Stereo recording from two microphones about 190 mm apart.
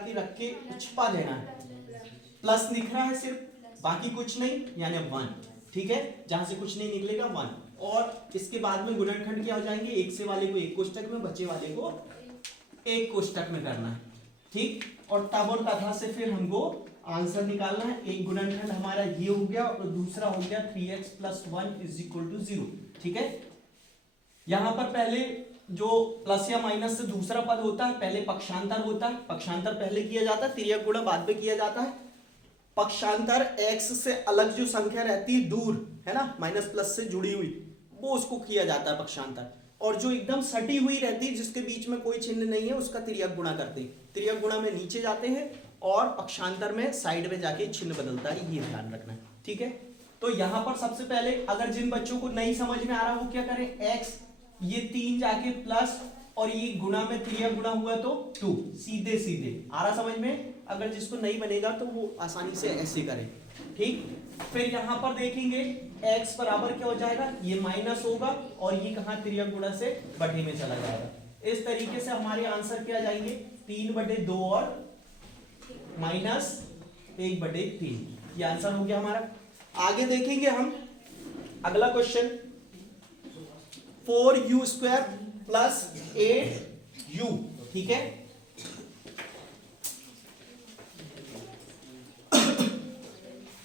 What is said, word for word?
रख के छुपा देना है, प्लस दिख रहा है सिर्फ, बाकी कुछ नहीं, यानी वन। ठीक है, जहां से कुछ नहीं निकलेगा वन। और इसके बाद में गुणनखंड क्या हो जाएंगे, एक से वाले को एक कोष्टक में, बचे वाले को एक कोष्टक में करना है। ठीक, और तब और तथा से फिर हमको आंसर निकालना है। एक गुणनखंड हमारा ये हो गया और दूसरा हो गया three x plus one is equal to zero. ठीक है, यहां पर पहले जो प्लस या माइनस से दूसरा पद होता है, पहले पक्षांतर होता है, पक्षांतर पहले किया जाता है, तिर्यक गुणा बाद में किया जाता है। पक्षांतर x से अलग जो संख्या रहती है दूर, है ना, माइनस प्लस से जुड़ी हुई, वो उसको किया जाता है पक्षांतर। और जो एकदम सटी हुई रहती है, जिसके बीच में कोई चिन्ह नहीं है, उसका तिर्यक गुणा करते हैं। तिर्यक गुणा में नीचे जाते हैं और पक्षांतर में साइड में जाके चिन्ह बदलता है, ये ध्यान रखना है। ठीक है, तो यहां पर सबसे पहले अगर जिन बच्चों को नहीं समझ में आ रहा वो क्या करें, x ये तीन जाके प्लस और ये गुणा में तिर्यक गुणा हुआ तो टू, सीधे सीधे आ रहा समझ में। अगर जिसको नहीं बनेगा तो वो आसानी से ऐसे करें। ठीक, फिर यहां पर देखेंगे x बराबर क्या हो जाएगा, ये माइनस होगा और ये कहां तिर्यक गुणा से बटे में चला जाएगा। इस तरीके से हमारे आंसर क्या जाएंगे, तीन बटे दो और माइनस एक बटे तीन, ये आंसर हो गया हमारा। आगे देखेंगे हम अगला question, four you square plus eight you. ठीक है,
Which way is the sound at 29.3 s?
5° left (ahead or behind).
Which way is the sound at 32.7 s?
10° right (ahead or behind).